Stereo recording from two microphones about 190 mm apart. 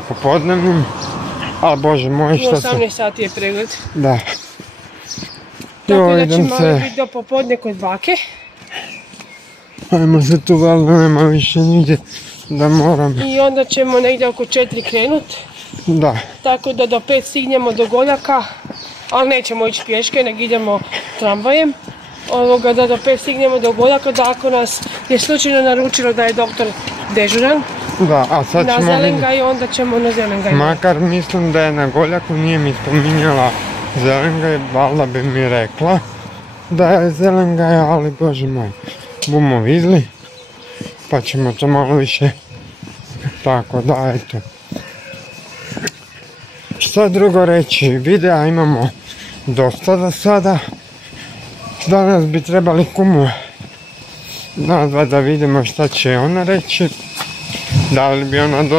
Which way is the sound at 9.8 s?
15° right (ahead or behind).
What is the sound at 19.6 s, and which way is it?
Speech, 20° right (ahead or behind).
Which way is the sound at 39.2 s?
Centre (ahead or behind).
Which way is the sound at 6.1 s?
20° right (ahead or behind).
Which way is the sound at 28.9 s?
25° right (ahead or behind).